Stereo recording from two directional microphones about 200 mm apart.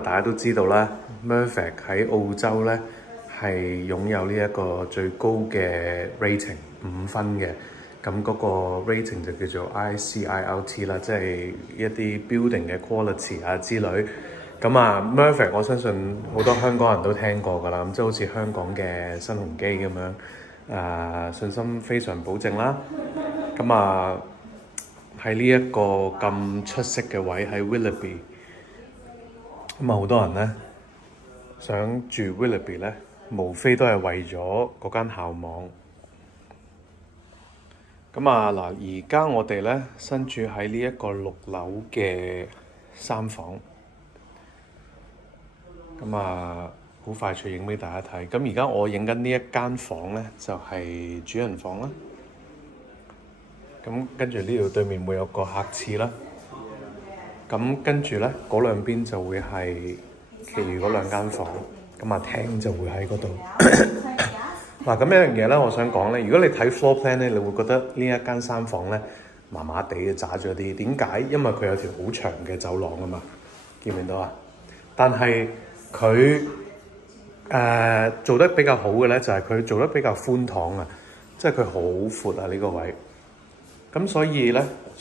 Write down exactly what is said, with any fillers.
大家都知道啦 ，Mirvac 喺澳洲咧係擁有呢一個最高嘅 rating 五分嘅，咁嗰個 rating 就叫做 I C I L T 啦，即係一啲 building 嘅 quality 啊之類。咁啊 Mirvac 我相信好多香港人都聽過㗎啦，咁即係好似香港嘅新鴻基咁樣，誒、呃、信心非常保證啦。咁啊喺呢一個咁出色嘅位喺 Willoughby。咁啊，好多人咧想住 Willoughby 咧，無非都係為咗嗰間校網。咁啊嗱，而家我哋咧身處喺呢一個六樓嘅三房。咁啊，好快脆影俾大家睇。咁而家我影緊呢一間房咧，就係、是、主人房啦。咁跟住呢度對面會有個客廁啦。咁跟住咧，嗰兩邊就會係其餘嗰兩間房，咁啊廳就會喺嗰度。嗱，咁一樣嘢咧，我想講咧，如果你睇 floor plan 咧，你會覺得呢一間三房咧麻麻地嘅，渣咗啲。點解？因為佢有條好長嘅走廊啊嘛，見唔見到啊？但係佢誒做得比較好嘅咧，就係、是、佢做得比較寬敞啊，即係佢好闊啊呢、這個位。咁所以咧。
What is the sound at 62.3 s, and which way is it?
Speech, 10° left (ahead or behind).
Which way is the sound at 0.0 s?
10° left (ahead or behind).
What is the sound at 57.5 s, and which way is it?
Speech, 5° left (ahead or behind).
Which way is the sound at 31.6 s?
15° left (ahead or behind).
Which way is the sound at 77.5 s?
5° left (ahead or behind).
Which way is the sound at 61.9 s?
5° left (ahead or behind).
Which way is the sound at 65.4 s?
10° left (ahead or behind).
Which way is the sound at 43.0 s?
5° left (ahead or behind).